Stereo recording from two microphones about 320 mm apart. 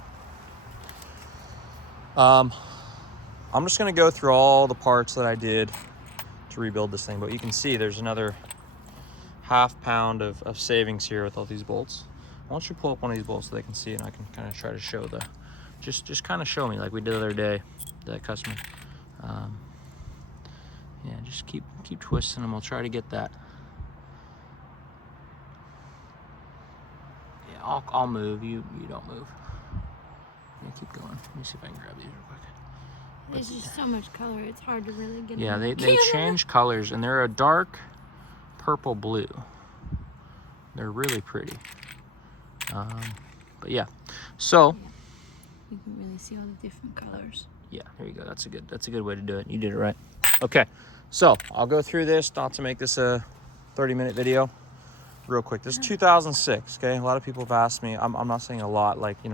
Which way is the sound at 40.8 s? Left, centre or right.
Centre.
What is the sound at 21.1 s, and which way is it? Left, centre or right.
Speech, centre.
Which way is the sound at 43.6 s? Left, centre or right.
Centre.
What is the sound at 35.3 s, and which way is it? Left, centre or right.
Speech, centre.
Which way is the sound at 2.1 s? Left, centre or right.
Centre.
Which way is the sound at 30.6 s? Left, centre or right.
Centre.